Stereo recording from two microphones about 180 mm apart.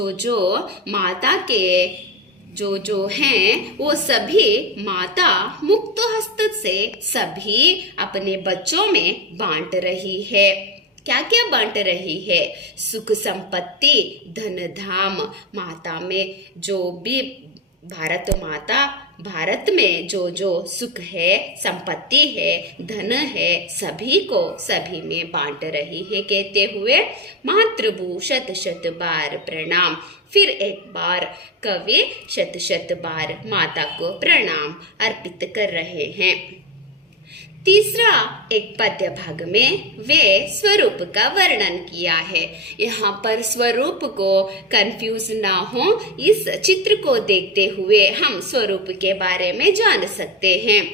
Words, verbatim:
जो जो माता के जो जो हैं वो सभी माता मुक्त हस्त से सभी अपने बच्चों में बांट रही है। क्या क्या बांट रही है? सुख संपत्ति, धन धाम। माता में जो भी भारत माता भारत में जो जो सुख है, संपत्ति है, धन है, सभी को सभी में बांट रही है। कहते हुए मातृभू शत शत बार प्रणाम। फिर एक बार कवि शत शत बार माता को प्रणाम अर्पित कर रहे हैं। तीसरा एक पद्य भाग में वे स्वरूप का वर्णन किया है। यहाँ पर स्वरूप को कंफ्यूज ना हो, इस चित्र को देखते हुए हम स्वरूप के बारे में जान सकते हैं।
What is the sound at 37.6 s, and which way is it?
A woman's voice, 65° right (ahead or behind).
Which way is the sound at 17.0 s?
75° right (ahead or behind).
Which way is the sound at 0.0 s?
65° right (ahead or behind).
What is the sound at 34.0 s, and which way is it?
A woman's voice, 65° right (ahead or behind).